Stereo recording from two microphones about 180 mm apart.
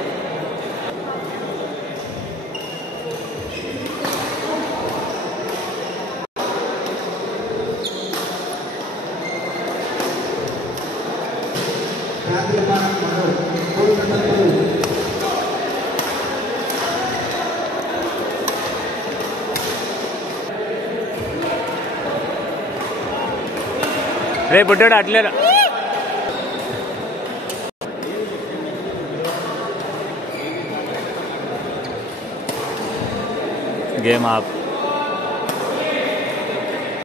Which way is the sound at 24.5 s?
10° left (ahead or behind).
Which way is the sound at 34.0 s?
5° right (ahead or behind).